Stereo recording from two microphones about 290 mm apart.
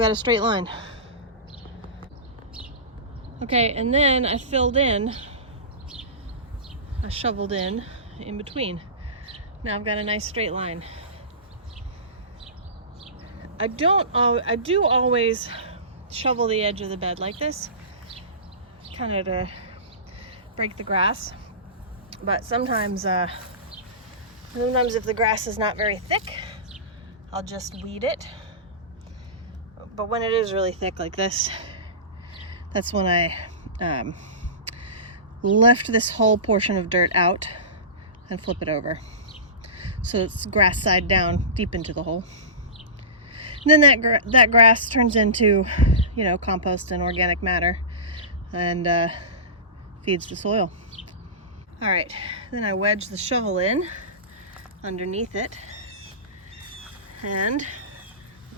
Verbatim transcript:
Got a straight line. Okay, and then I filled in, I shoveled in in between. Now I've got a nice straight line. I don't, I do always shovel the edge of the bed like this, kind of to break the grass. But sometimes, uh, sometimes if the grass is not very thick, I'll just weed it. But when it is really thick like this, that's when I um, lift this whole portion of dirt out and flip it over. So it's grass side down deep into the hole. And then that, gra that grass turns into, you know, compost and organic matter and uh, feeds the soil. All right, then I wedge the shovel in underneath it and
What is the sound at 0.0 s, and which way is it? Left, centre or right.
Speech, centre.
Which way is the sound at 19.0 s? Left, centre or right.
Centre.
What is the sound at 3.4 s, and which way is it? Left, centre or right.
Speech, right.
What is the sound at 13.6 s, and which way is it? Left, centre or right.
Speech, centre.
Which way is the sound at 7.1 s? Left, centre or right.
Right.